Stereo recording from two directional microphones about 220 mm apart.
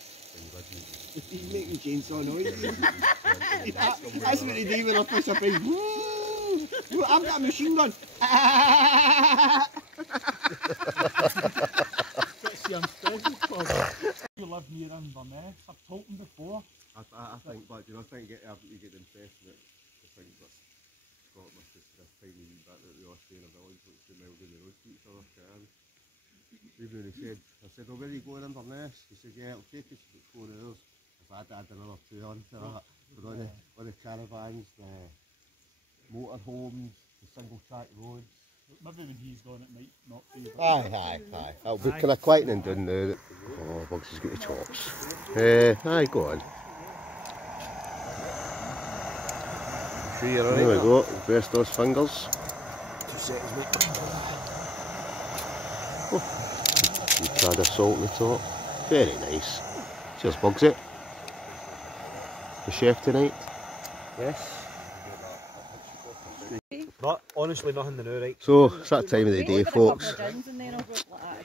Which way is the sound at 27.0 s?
10° right (ahead or behind).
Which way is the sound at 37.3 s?
20° right (ahead or behind).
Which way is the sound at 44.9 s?
10° right (ahead or behind).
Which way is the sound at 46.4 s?
5° right (ahead or behind).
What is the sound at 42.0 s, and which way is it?
Speech, 20° right (ahead or behind).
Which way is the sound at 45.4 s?
5° left (ahead or behind).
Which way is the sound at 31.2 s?
20° right (ahead or behind).